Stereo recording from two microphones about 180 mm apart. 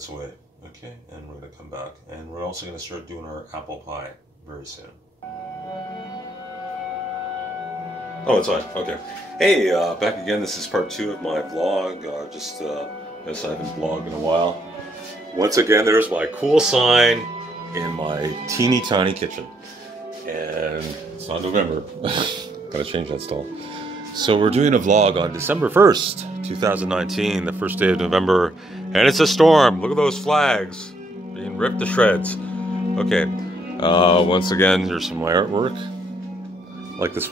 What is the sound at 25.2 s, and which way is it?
Speech, 15° right (ahead or behind).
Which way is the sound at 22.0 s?
25° right (ahead or behind).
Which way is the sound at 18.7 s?
25° right (ahead or behind).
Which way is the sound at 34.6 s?
5° left (ahead or behind).